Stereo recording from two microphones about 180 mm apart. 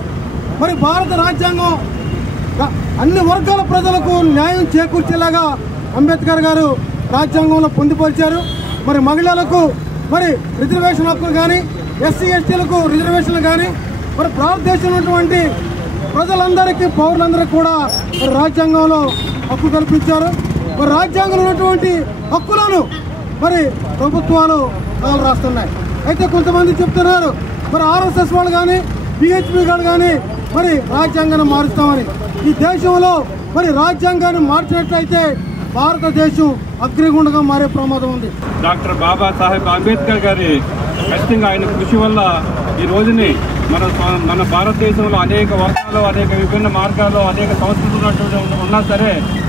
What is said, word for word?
మరి భారత రాజ్యాంగం అన్ని వర్గాల ప్రజలకు న్యాయం చేకూర్చేలాగా అంబేద్కర్ గారు రాజ్యాంగంలో పొందుపరిచారు. మరి మహిళలకు మరి రిజర్వేషన్ హక్కులు కానీ, ఎస్సీ ఎస్టీలకు రిజర్వేషన్లు కానీ, మరి భారతదేశంలో ఉన్నటువంటి ప్రజలందరికీ పౌరులందరికీ కూడా మరి రాజ్యాంగంలో హక్కు కల్పించారు. మరి రాజ్యాంగంలో ఉన్నటువంటి హక్కులను మరి ప్రభుత్వాలు రాస్తున్నాయి. అయితే కొంతమంది చెప్తున్నారు మరి ఆర్ఎస్ఎస్ వాళ్ళు కానీ, పిహెచ్పి గారు కానీ మరి రాజ్యాంగాన్ని మారుస్తామని. ఈ దేశంలో మరి రాజ్యాంగాన్ని మార్చినట్లయితే భారతదేశం అగ్నిగుండగా మారే ప్రమాదం ఉంది. డాక్టర్ బాబాసాహెబ్ అంబేద్కర్ గారి ఖచ్చితంగా ఆయన కృషి వల్ల ఈ రోజుని మన మన భారతదేశంలో అనేక వర్గాలు, అనేక విభిన్న మార్గాలు, అనేక సంస్కృతులు ఉన్నట్టు ఉన్నా సరే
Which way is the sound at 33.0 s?
20° left (ahead or behind).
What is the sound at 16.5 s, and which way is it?
A man's voice, 15° left (ahead or behind).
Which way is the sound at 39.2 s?
10° left (ahead or behind).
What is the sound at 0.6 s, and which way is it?
Speech, 15° left (ahead or behind).